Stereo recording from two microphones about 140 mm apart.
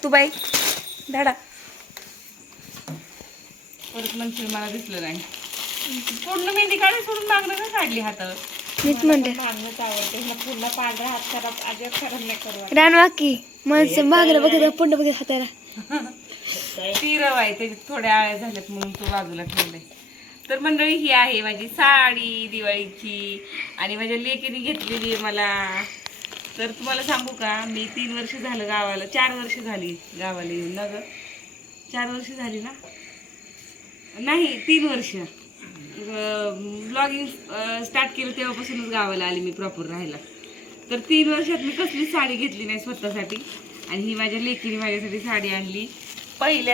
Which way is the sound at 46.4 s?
15° right (ahead or behind).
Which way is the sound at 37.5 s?
5° right (ahead or behind).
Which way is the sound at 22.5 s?
20° right (ahead or behind).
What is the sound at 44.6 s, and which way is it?
A woman's voice, 5° right (ahead or behind).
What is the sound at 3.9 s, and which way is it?
Speech, 5° right (ahead or behind).